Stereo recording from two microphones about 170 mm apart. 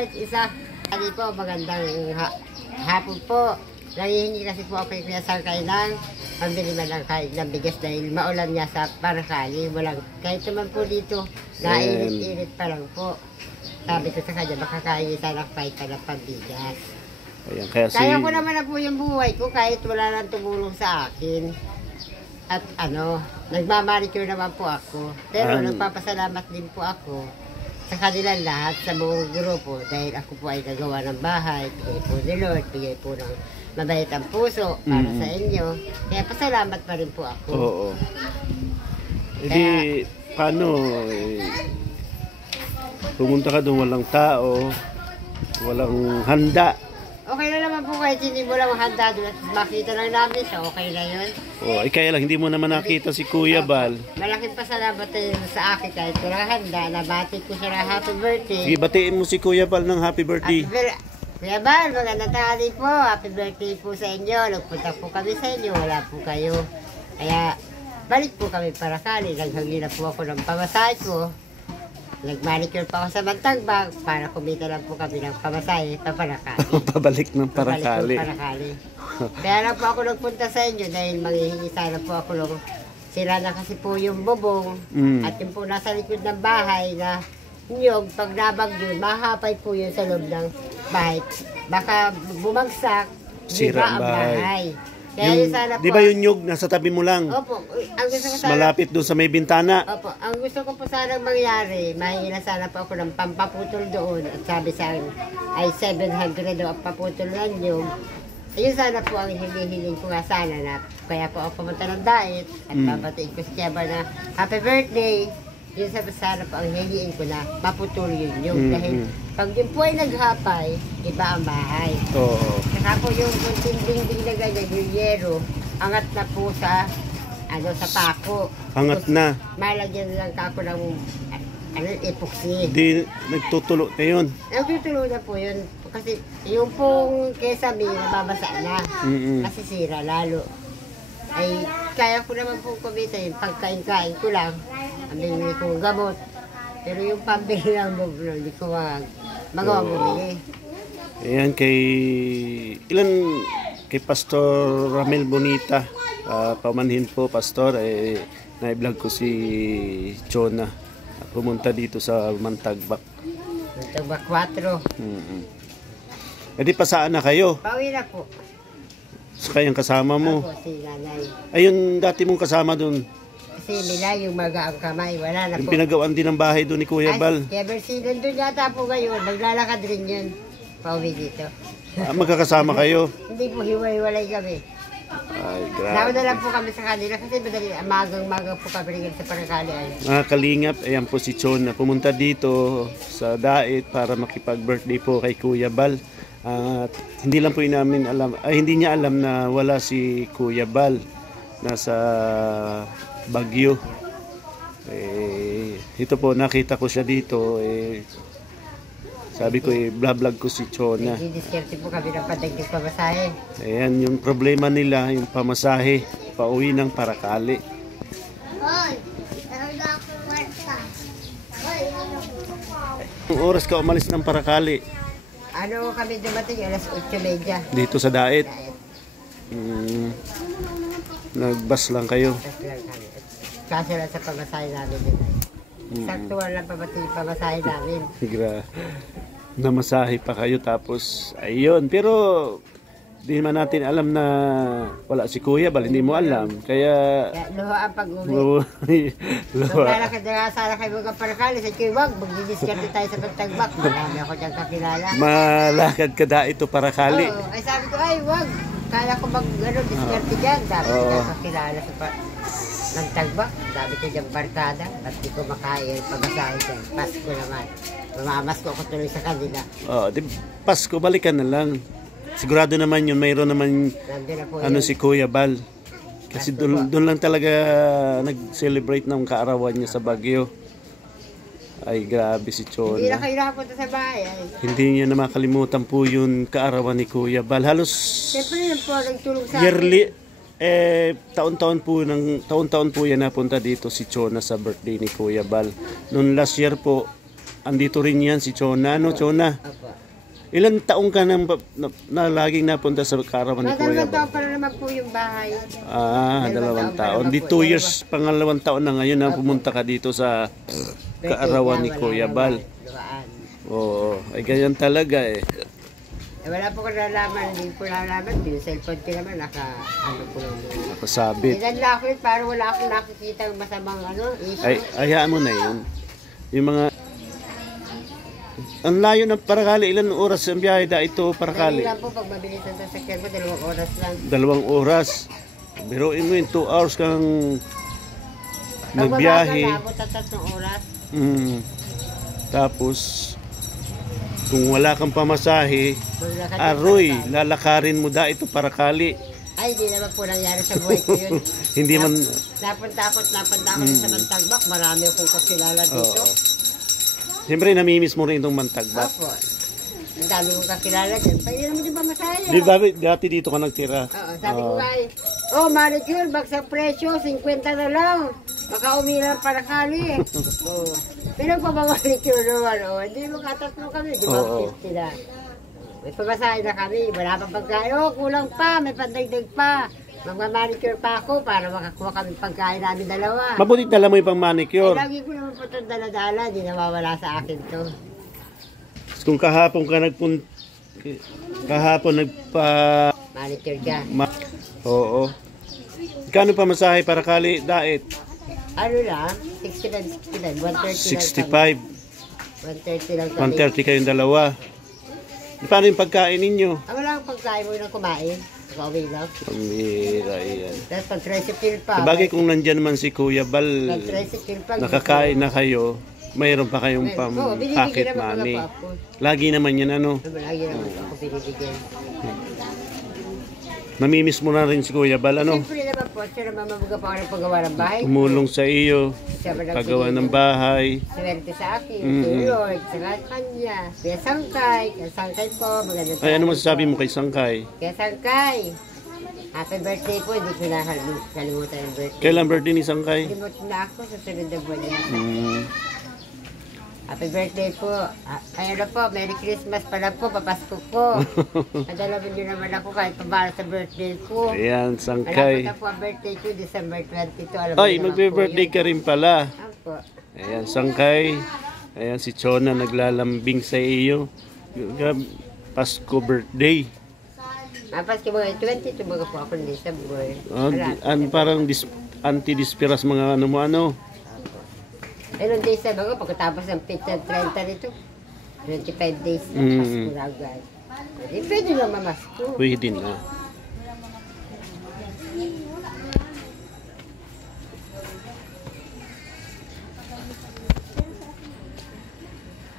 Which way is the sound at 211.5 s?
10° right (ahead or behind).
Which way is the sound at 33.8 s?
5° right (ahead or behind).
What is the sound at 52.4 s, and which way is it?
A woman's voice, 15° right (ahead or behind).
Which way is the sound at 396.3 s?
Centre (ahead or behind).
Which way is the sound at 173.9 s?
5° right (ahead or behind).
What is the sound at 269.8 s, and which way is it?
Speech, centre (ahead or behind).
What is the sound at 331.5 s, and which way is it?
Speech, 15° right (ahead or behind).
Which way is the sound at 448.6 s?
15° right (ahead or behind).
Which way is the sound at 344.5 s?
Centre (ahead or behind).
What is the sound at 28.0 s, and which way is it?
Speech, 5° right (ahead or behind).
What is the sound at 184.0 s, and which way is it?
Speech, 10° right (ahead or behind).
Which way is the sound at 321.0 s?
Centre (ahead or behind).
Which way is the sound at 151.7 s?
65° right (ahead or behind).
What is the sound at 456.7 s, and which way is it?
A woman's voice, 10° right (ahead or behind).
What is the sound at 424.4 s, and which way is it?
Speech, 5° right (ahead or behind).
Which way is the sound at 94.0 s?
Centre (ahead or behind).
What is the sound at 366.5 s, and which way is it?
Speech, 10° right (ahead or behind).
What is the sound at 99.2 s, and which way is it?
A man's voice, 90° right.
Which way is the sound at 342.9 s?
35° right (ahead or behind).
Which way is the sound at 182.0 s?
5° right (ahead or behind).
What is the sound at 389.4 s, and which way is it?
Speech, 10° left (ahead or behind).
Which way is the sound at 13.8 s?
10° right (ahead or behind).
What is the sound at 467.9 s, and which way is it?
Speech, centre (ahead or behind).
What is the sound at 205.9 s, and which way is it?
Speech, centre (ahead or behind).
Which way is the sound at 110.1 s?
10° right (ahead or behind).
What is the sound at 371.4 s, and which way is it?
Speech, 10° right (ahead or behind).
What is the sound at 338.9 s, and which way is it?
Speech, 5° right (ahead or behind).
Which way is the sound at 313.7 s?
10° left (ahead or behind).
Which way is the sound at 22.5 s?
5° right (ahead or behind).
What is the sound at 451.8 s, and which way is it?
A woman's voice, 15° right (ahead or behind).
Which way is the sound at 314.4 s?
5° left (ahead or behind).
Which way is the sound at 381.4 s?
15° right (ahead or behind).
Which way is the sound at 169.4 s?
5° left (ahead or behind).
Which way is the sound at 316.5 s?
10° right (ahead or behind).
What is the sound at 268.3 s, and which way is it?
Speech, 5° right (ahead or behind).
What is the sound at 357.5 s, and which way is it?
Speech, 10° right (ahead or behind).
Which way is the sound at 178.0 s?
10° right (ahead or behind).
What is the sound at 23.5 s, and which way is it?
Speech, 10° right (ahead or behind).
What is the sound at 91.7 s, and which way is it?
A woman's voice, 5° right (ahead or behind).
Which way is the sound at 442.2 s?
Centre (ahead or behind).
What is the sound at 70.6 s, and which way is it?
A woman's voice, 10° right (ahead or behind).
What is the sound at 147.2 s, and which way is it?
A woman's voice, 15° right (ahead or behind).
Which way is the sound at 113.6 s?
5° right (ahead or behind).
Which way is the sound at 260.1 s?
15° right (ahead or behind).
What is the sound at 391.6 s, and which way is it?
A man's voice, 10° left (ahead or behind).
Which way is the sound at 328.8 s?
5° right (ahead or behind).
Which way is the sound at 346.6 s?
5° right (ahead or behind).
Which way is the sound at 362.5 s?
30° right (ahead or behind).